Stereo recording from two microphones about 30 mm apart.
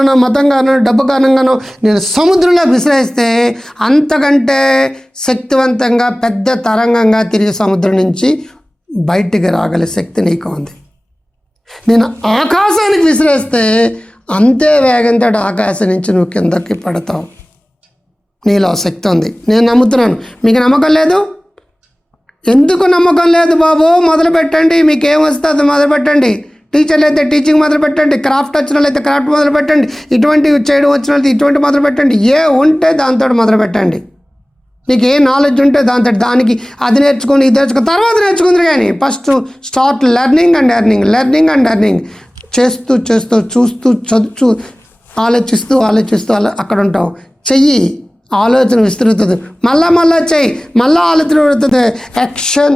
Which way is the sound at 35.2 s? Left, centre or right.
Centre.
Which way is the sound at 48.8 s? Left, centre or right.
Left.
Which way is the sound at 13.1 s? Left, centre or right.
Left.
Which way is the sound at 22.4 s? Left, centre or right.
Left.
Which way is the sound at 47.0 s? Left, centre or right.
Left.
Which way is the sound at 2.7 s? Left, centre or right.
Centre.